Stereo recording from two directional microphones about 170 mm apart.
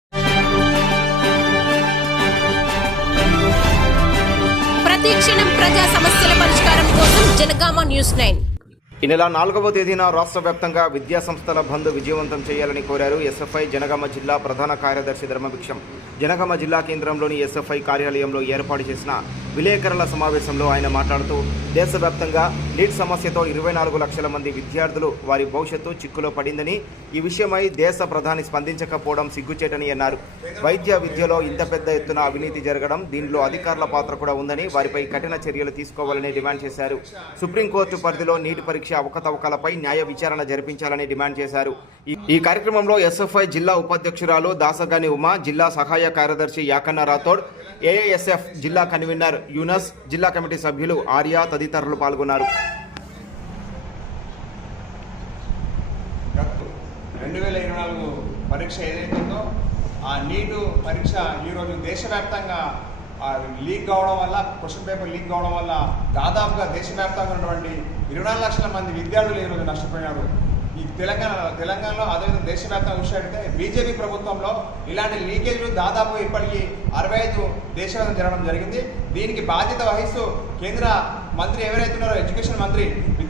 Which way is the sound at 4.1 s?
Centre (ahead or behind).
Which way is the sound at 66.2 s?
Centre (ahead or behind).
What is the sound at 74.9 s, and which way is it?
A man's voice, centre (ahead or behind).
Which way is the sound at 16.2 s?
15° left (ahead or behind).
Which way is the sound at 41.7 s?
25° left (ahead or behind).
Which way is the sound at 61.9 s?
Centre (ahead or behind).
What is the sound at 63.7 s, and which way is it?
A man's voice, centre (ahead or behind).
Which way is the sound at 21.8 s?
20° left (ahead or behind).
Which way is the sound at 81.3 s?
Centre (ahead or behind).